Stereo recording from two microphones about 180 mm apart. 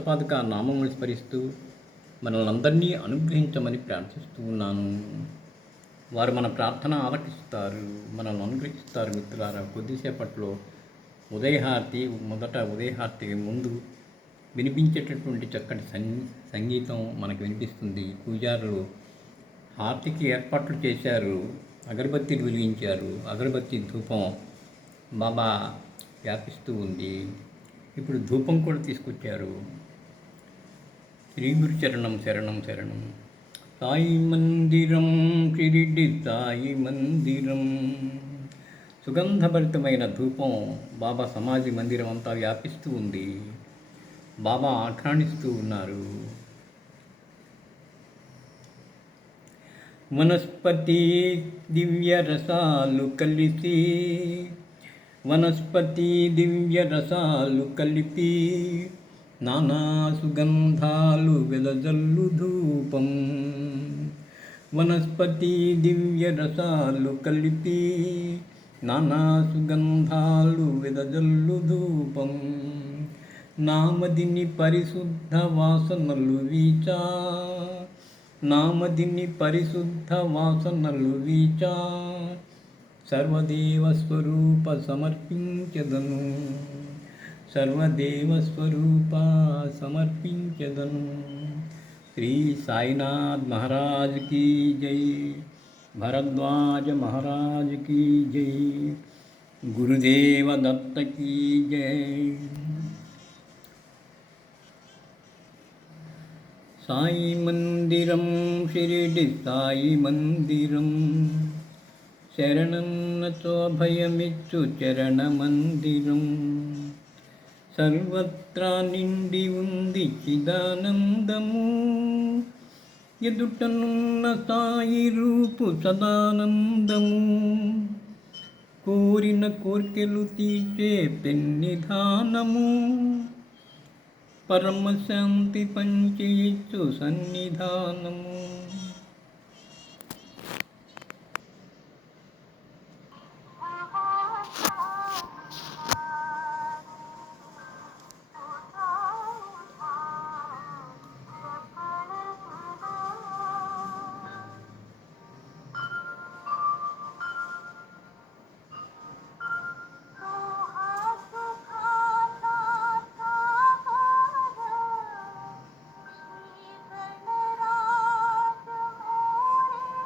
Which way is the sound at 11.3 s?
10° right (ahead or behind).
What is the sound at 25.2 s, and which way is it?
Mantra, 5° right (ahead or behind).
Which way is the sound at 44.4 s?
5° right (ahead or behind).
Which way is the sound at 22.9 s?
5° right (ahead or behind).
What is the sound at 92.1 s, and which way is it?
Mantra, 5° right (ahead or behind).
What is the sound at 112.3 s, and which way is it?
Mantra, 5° right (ahead or behind).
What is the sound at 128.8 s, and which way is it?
Mantra, centre (ahead or behind).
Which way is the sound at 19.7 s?
10° right (ahead or behind).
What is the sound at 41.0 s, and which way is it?
Mantra, 5° right (ahead or behind).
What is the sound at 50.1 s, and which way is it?
Mantra, 5° right (ahead or behind).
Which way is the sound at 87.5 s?
5° right (ahead or behind).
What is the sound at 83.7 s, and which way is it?
Mantra, centre (ahead or behind).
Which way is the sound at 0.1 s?
5° right (ahead or behind).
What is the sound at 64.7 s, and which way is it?
Mantra, 5° right (ahead or behind).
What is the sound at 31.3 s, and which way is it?
Speech, 10° right (ahead or behind).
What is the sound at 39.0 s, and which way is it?
Speech, 5° right (ahead or behind).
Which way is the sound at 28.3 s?
10° right (ahead or behind).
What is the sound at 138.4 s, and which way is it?
Music, 35° left (ahead or behind).